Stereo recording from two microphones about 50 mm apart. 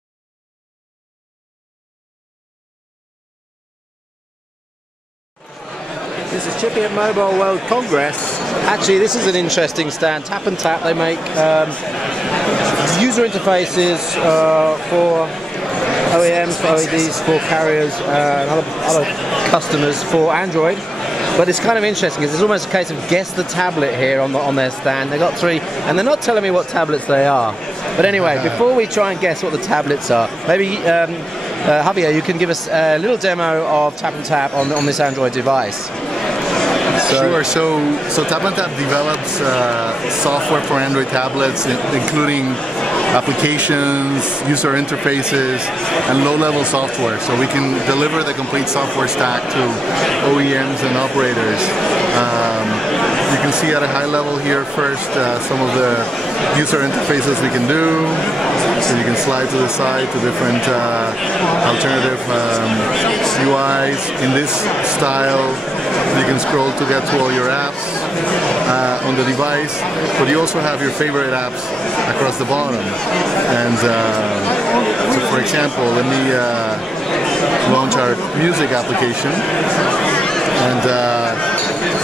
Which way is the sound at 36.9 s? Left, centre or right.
Centre.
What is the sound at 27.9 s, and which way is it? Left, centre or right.
Speech, centre.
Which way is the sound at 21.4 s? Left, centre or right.
Centre.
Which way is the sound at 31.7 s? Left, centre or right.
Centre.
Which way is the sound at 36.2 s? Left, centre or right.
Centre.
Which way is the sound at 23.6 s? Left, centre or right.
Centre.